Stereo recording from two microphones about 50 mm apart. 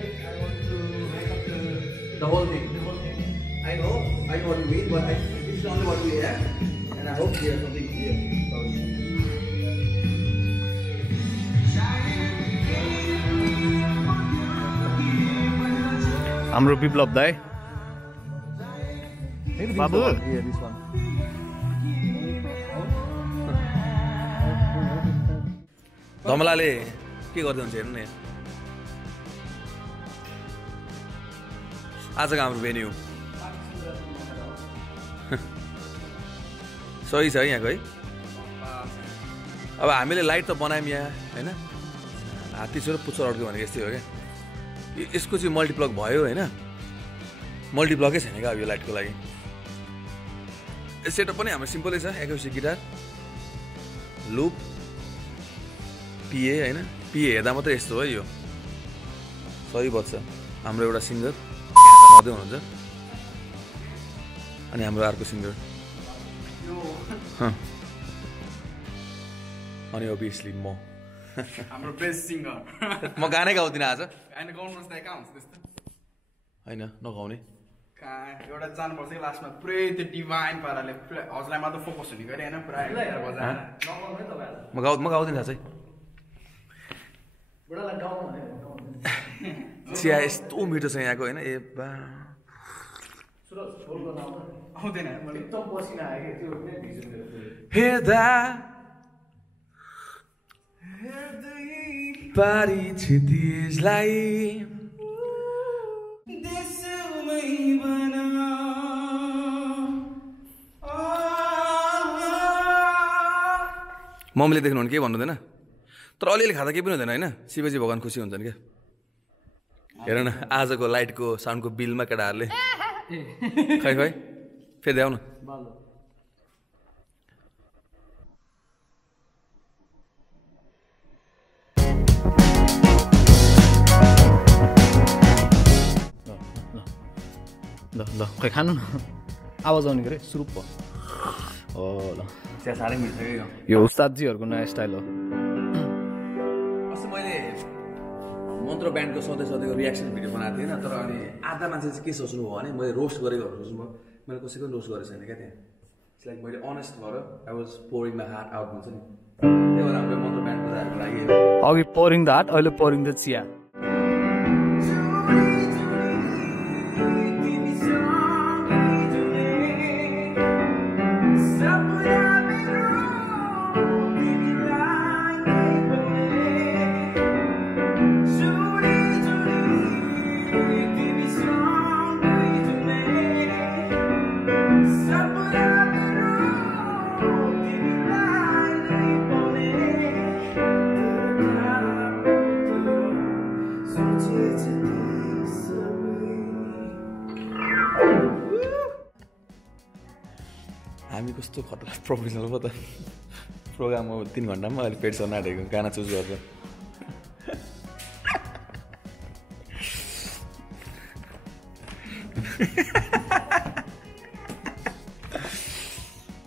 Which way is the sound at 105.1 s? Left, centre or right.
Centre.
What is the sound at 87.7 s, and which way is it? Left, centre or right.
A man's voice, centre.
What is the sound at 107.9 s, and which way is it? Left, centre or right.
Mantra, centre.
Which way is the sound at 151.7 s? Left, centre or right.
Right.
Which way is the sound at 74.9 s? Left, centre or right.
Left.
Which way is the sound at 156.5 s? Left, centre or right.
Right.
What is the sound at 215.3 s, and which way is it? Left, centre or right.
Music, centre.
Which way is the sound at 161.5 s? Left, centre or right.
Left.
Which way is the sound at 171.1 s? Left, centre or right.
Right.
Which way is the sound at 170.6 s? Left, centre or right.
Right.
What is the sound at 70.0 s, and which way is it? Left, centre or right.
A man's voice, centre.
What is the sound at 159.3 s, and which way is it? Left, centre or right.
Speech, right.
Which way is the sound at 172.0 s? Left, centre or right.
Right.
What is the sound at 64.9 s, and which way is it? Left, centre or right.
Music, centre.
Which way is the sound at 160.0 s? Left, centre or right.
Right.